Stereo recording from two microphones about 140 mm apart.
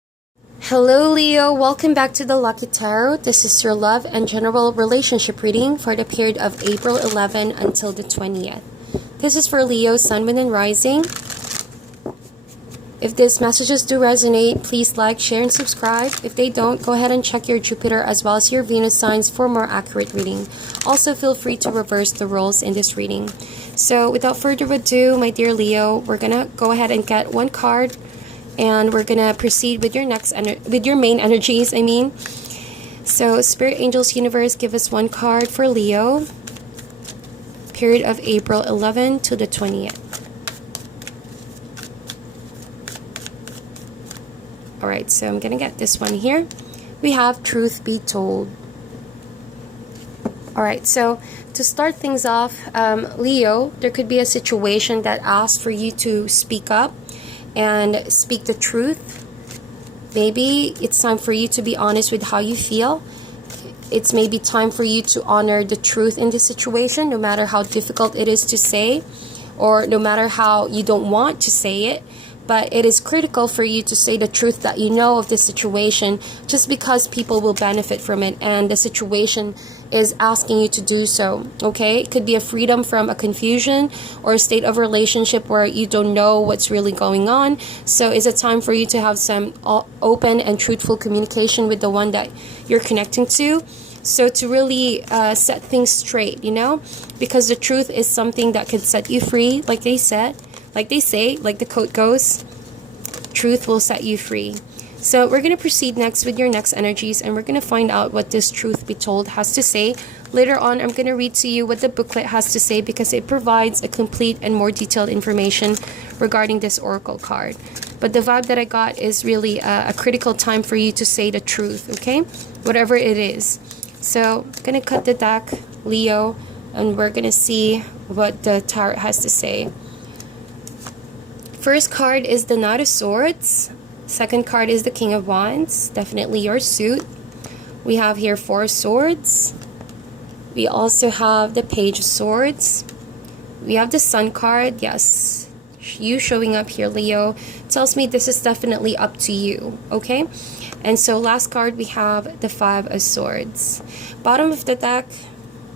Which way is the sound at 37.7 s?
60° right (ahead or behind).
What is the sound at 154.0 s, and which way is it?
Speech, 55° right (ahead or behind).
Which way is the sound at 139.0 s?
45° right (ahead or behind).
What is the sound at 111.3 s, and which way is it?
A woman's voice, 80° right.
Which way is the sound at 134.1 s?
60° right (ahead or behind).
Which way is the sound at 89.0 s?
45° right (ahead or behind).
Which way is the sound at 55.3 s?
35° right (ahead or behind).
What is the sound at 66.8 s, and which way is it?
A woman's voice, 20° right (ahead or behind).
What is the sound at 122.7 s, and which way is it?
A woman's voice, 90° right.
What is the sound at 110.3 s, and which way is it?
Speech, 85° right.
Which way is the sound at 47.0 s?
40° right (ahead or behind).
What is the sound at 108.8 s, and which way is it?
A woman's voice, 45° right (ahead or behind).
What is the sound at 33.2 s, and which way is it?
Speech, 55° right (ahead or behind).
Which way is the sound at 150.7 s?
60° right (ahead or behind).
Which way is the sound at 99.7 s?
55° right (ahead or behind).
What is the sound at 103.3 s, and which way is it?
A woman's voice, 60° right (ahead or behind).